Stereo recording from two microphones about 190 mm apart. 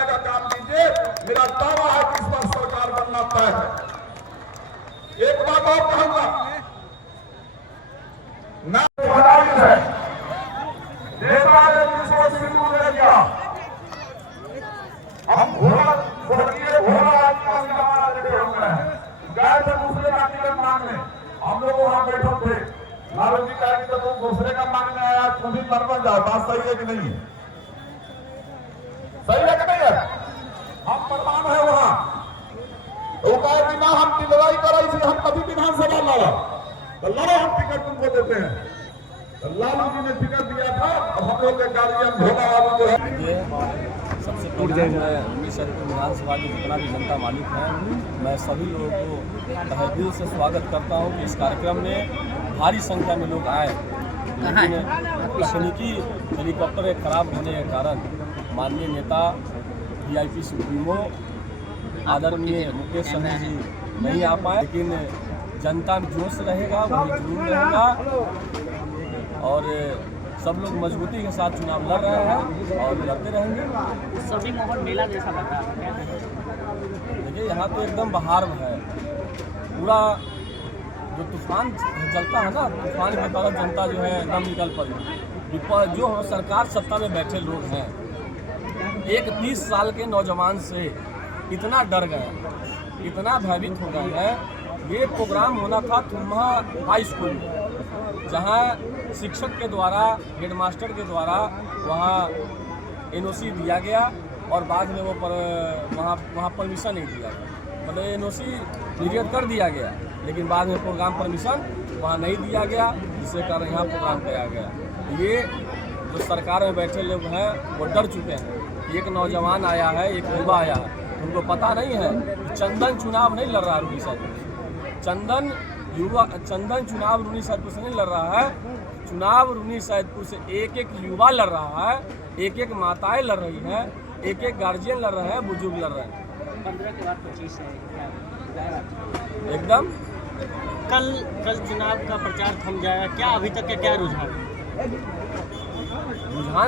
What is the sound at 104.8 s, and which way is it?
Speech, 10° right (ahead or behind).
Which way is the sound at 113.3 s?
10° right (ahead or behind).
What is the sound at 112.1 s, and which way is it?
A man's voice, 45° right (ahead or behind).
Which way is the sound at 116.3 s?
10° right (ahead or behind).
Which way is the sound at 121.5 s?
10° right (ahead or behind).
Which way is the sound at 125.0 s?
35° right (ahead or behind).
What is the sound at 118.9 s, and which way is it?
Speech, 5° right (ahead or behind).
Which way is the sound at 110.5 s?
10° right (ahead or behind).